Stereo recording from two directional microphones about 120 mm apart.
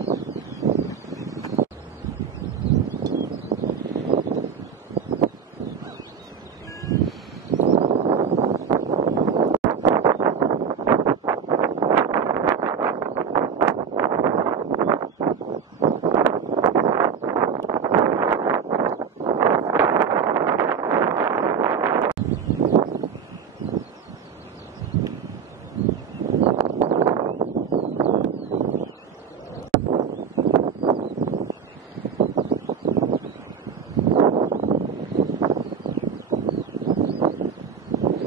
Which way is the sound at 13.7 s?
25° right (ahead or behind).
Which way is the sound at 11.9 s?
20° right (ahead or behind).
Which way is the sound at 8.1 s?
25° right (ahead or behind).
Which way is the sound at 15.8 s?
85° right.